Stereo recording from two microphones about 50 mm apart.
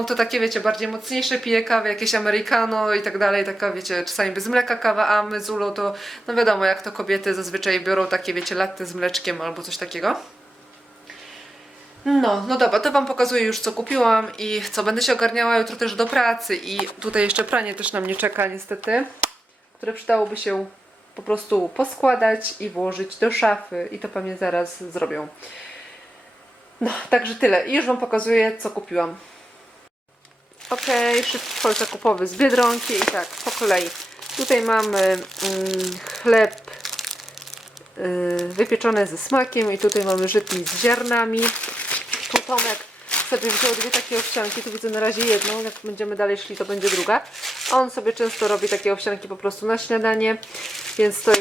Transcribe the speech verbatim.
To takie, wiecie, bardziej mocniejsze pije kawy, jakieś americano i tak dalej, taka, wiecie, czasami bez mleka kawa, a my z Ulą to, no wiadomo, jak to kobiety zazwyczaj biorą takie, wiecie, latte z mleczkiem albo coś takiego. No, no dobra, to wam pokazuję już, co kupiłam i co, będę się ogarniała jutro też do pracy i tutaj jeszcze pranie też na mnie czeka niestety, które przydałoby się po prostu poskładać i włożyć do szafy i to pewnie zaraz zrobią. No, także tyle i już wam pokazuję, co kupiłam. Okej, okay, szybki zakupowy z Biedronki i tak, po kolei. Tutaj mamy mm, chleb yy, wypieczony ze smakiem i tutaj mamy żytnik z ziarnami. Tu Tomek sobie wziął dwie takie owsianki, tu widzę na razie jedną, jak będziemy dalej szli, to będzie druga. On sobie często robi takie owsianki po prostu na śniadanie, więc to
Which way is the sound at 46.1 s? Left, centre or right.
Centre.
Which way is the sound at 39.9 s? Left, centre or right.
Centre.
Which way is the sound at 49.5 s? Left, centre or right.
Centre.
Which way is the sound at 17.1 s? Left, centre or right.
Right.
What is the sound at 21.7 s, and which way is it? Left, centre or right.
A woman's voice, left.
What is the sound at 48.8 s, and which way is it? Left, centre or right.
Speech, left.